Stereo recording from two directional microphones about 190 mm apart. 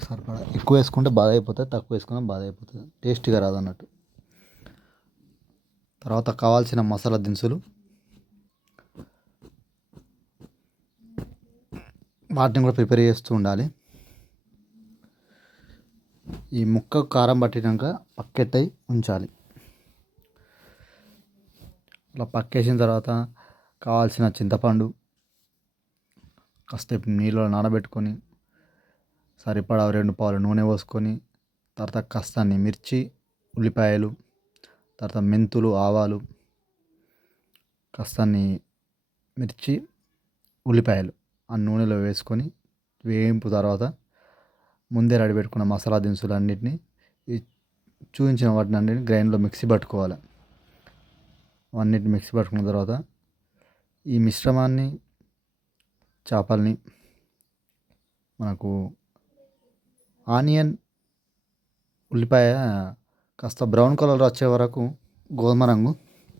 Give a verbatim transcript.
సరిపడా ఎక్కువ వేసుకుంటే బాధ అయిపోతుంది, తక్కువ వేసుకున్నా బాధ అయిపోతుంది, టేస్ట్గా రాదు అన్నట్టు. తర్వాత కావాల్సిన మసాలా దినుసులు వాటిని కూడా ప్రిపేర్ చేస్తూ ఉండాలి. ఈ ముక్క కారం పట్టినాక పక్కెట్టయి ఉంచాలి. అలా పక్కేసిన తర్వాత కావాల్సిన చింతపండు కాసేపు నీళ్ళలో నానబెట్టుకొని సరిపడా రెండు పాలు నూనె పోసుకొని తర్వాత కాస్తాన్ని మిర్చి, ఉల్లిపాయలు, తర్వాత మెంతులు, ఆవాలు, కాస్తాన్ని మిర్చి, ఉల్లిపాయలు ఆ నూనెలో వేసుకొని వేయింపు తర్వాత ముందే రెడీ పెట్టుకున్న మసాలా దినుసులు అన్నిటిని ఈ చూపించిన వాటిని అన్నిటిని గ్రైండ్లో మిక్సీ పట్టుకోవాలి. అన్నిటిని మిక్సీ పట్టుకున్న తర్వాత ఈ మిశ్రమాన్ని చేపల్ని మనకు ఆనియన్, ఉల్లిపాయ కాస్త బ్రౌన్ కలర్ వచ్చే వరకు గోధుమ రంగు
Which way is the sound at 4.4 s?
10° left (ahead or behind).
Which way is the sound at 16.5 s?
5° right (ahead or behind).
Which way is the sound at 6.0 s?
5° right (ahead or behind).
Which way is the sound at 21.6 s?
45° right (ahead or behind).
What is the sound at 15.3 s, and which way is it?
Sniff, centre (ahead or behind).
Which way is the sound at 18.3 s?
20° left (ahead or behind).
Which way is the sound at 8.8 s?
5° right (ahead or behind).